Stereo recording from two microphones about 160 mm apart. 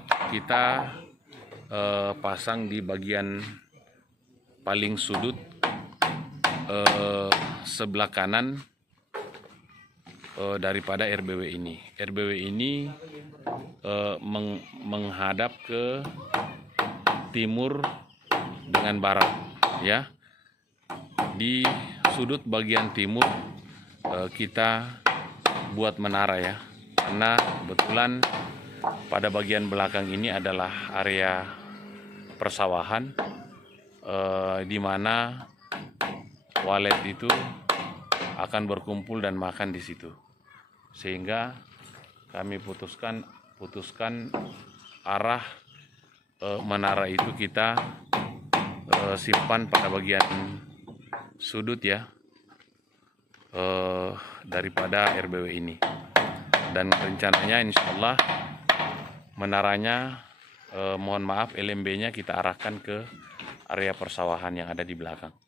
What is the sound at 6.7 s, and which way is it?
Speech, 25° right (ahead or behind).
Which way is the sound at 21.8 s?
30° right (ahead or behind).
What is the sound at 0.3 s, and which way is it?
Speech, 25° right (ahead or behind).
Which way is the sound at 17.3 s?
40° right (ahead or behind).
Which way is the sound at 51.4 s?
20° right (ahead or behind).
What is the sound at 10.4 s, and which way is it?
Speech, 30° right (ahead or behind).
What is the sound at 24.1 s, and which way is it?
Speech, 25° right (ahead or behind).